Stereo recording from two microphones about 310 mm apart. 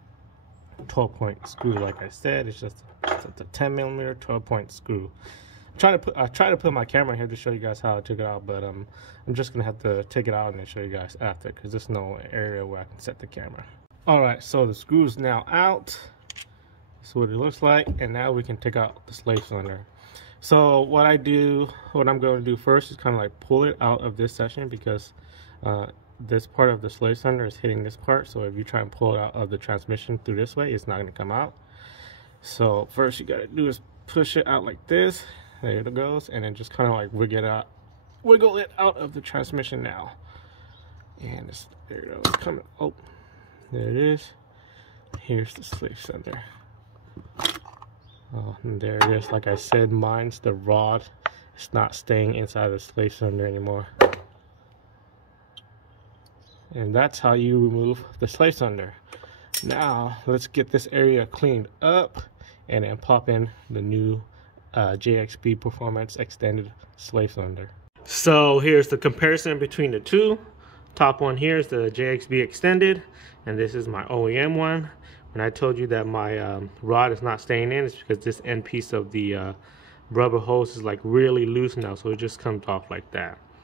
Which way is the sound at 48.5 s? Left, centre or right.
Centre.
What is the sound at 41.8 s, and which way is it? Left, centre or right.
Speech, centre.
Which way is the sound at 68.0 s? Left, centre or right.
Centre.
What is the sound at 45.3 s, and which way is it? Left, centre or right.
Speech, centre.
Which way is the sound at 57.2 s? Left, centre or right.
Centre.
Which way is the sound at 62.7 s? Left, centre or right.
Right.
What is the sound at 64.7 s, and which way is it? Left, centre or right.
Speech, right.